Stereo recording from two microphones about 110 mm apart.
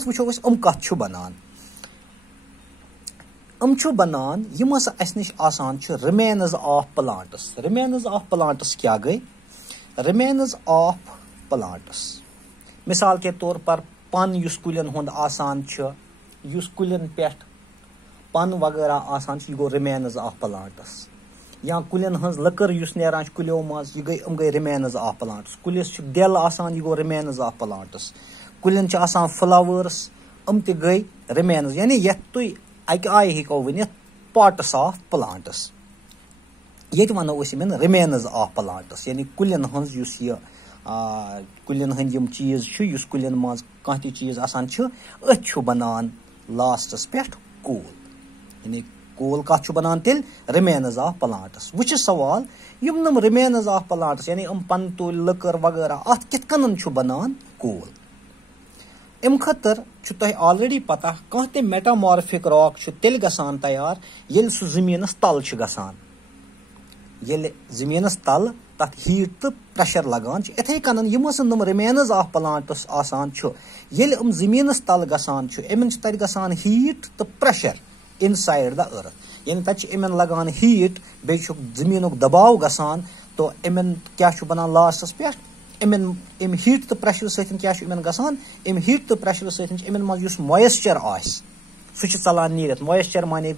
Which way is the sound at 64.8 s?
10° right (ahead or behind).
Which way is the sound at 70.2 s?
30° right (ahead or behind).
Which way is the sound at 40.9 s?
50° right (ahead or behind).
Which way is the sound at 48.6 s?
45° right (ahead or behind).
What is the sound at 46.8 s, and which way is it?
Speech, 35° right (ahead or behind).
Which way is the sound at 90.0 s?
30° right (ahead or behind).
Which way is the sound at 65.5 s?
20° right (ahead or behind).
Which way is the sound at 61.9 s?
45° right (ahead or behind).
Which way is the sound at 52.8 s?
20° right (ahead or behind).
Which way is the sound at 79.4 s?
40° right (ahead or behind).